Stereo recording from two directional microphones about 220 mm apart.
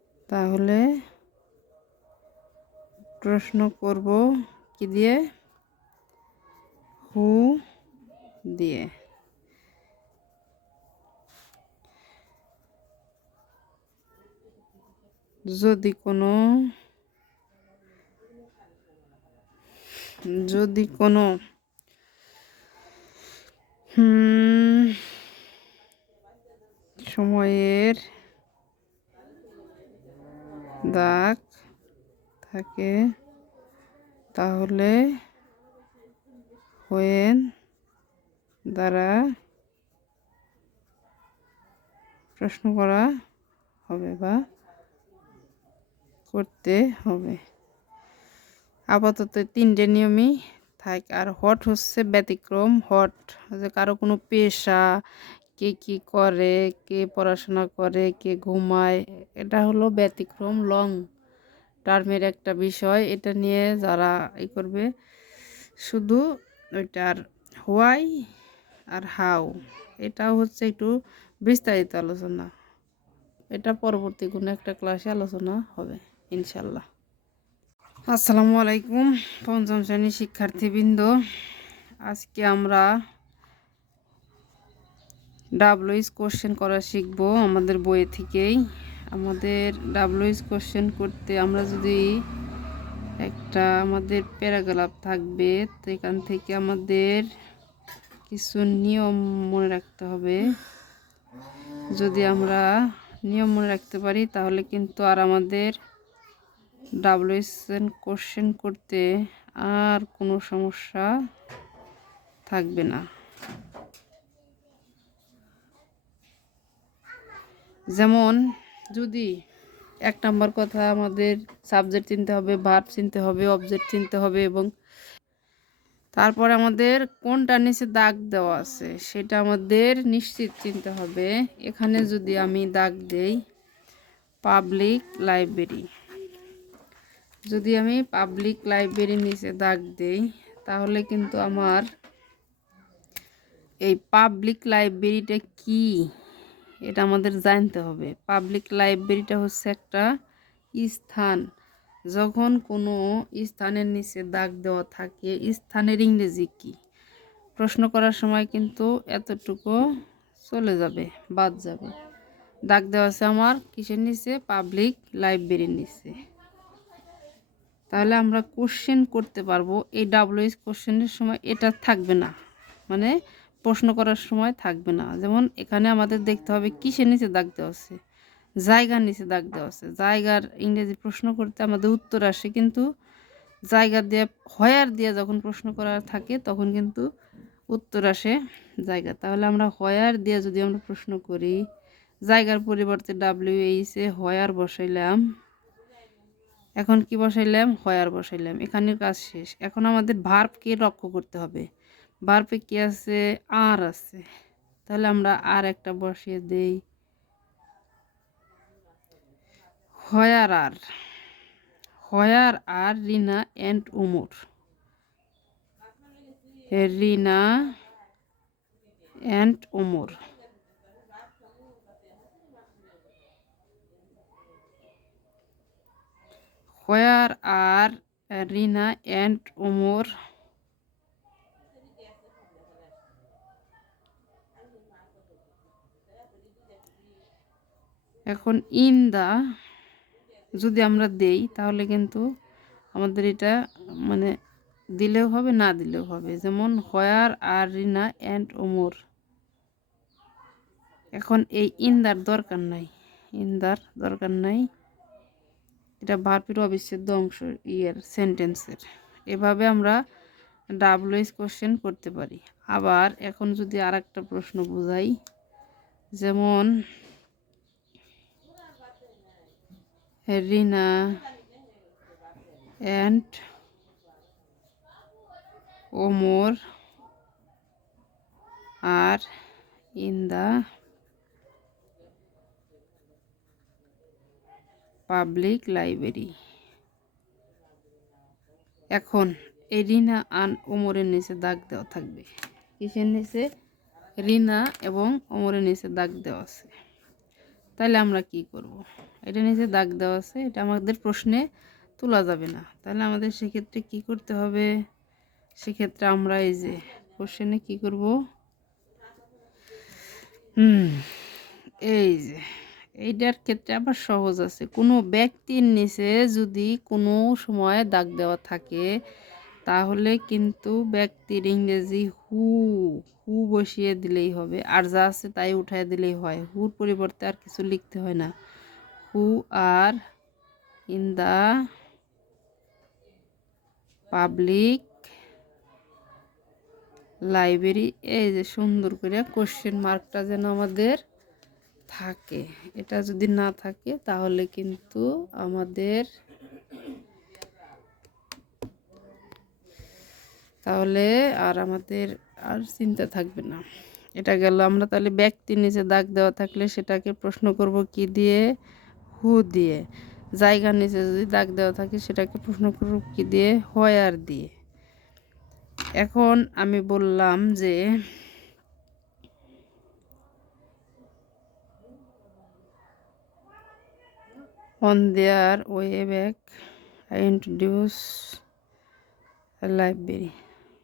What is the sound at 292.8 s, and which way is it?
Speech, 35° left (ahead or behind).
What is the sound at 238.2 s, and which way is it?
Speech, 45° left (ahead or behind).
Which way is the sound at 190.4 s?
45° left (ahead or behind).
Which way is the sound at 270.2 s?
45° left (ahead or behind).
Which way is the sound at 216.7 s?
45° left (ahead or behind).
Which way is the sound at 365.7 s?
50° left (ahead or behind).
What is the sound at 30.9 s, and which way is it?
Speech, 50° left (ahead or behind).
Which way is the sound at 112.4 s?
45° left (ahead or behind).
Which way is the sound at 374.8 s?
50° left (ahead or behind).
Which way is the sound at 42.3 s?
50° left (ahead or behind).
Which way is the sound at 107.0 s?
45° left (ahead or behind).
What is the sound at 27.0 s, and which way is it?
Speech, 45° left (ahead or behind).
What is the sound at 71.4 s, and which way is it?
Speech, 50° left (ahead or behind).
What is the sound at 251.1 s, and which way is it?
Speech, 50° left (ahead or behind).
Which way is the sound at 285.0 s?
50° left (ahead or behind).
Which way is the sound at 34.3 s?
50° left (ahead or behind).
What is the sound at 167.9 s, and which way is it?
A woman's voice, 45° left (ahead or behind).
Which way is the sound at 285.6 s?
50° left (ahead or behind).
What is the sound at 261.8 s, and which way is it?
Speech, 45° left (ahead or behind).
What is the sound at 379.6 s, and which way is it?
Speech, 50° left (ahead or behind).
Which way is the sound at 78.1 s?
45° left (ahead or behind).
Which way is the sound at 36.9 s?
50° left (ahead or behind).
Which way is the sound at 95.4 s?
45° left (ahead or behind).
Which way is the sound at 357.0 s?
50° left (ahead or behind).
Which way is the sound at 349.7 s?
45° left (ahead or behind).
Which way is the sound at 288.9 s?
45° left (ahead or behind).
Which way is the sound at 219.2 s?
45° left (ahead or behind).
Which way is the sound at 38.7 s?
50° left (ahead or behind).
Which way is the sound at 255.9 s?
50° left (ahead or behind).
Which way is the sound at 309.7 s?
45° left (ahead or behind).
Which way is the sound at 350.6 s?
45° left (ahead or behind).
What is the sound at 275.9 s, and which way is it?
Speech, 45° left (ahead or behind).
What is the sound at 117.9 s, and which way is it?
Speech, 50° left (ahead or behind).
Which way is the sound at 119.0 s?
50° left (ahead or behind).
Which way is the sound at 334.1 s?
45° left (ahead or behind).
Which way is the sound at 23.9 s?
50° left (ahead or behind).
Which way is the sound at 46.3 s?
50° left (ahead or behind).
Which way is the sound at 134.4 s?
50° left (ahead or behind).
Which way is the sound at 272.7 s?
45° left (ahead or behind).